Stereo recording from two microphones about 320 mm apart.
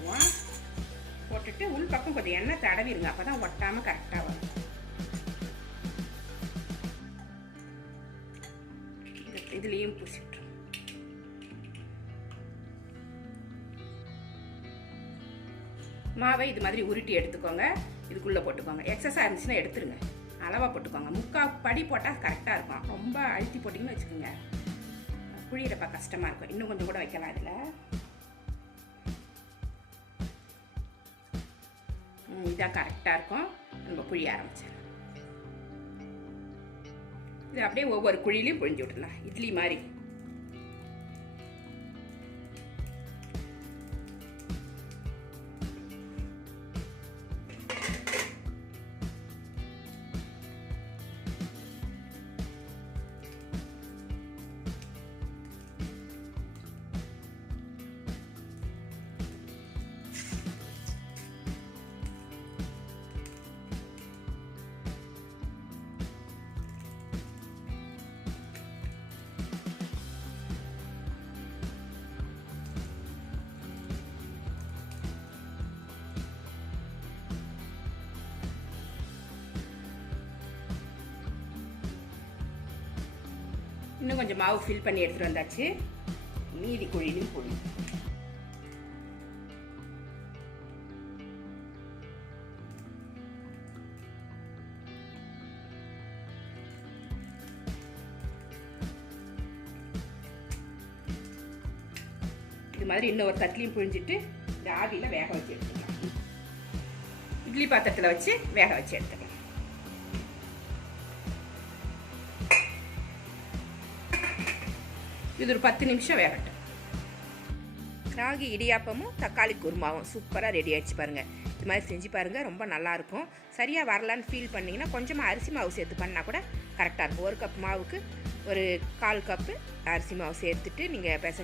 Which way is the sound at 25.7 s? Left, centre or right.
Left.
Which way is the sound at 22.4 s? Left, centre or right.
Left.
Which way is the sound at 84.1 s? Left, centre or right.
Left.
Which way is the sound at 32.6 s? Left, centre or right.
Left.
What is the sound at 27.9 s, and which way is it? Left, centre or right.
Music, centre.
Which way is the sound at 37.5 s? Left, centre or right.
Left.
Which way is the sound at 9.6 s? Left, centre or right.
Left.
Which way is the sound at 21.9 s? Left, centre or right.
Left.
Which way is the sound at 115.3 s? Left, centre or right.
Left.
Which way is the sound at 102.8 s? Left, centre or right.
Left.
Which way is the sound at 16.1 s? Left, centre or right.
Left.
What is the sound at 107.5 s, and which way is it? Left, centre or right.
A woman's voice, left.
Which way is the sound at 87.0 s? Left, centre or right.
Centre.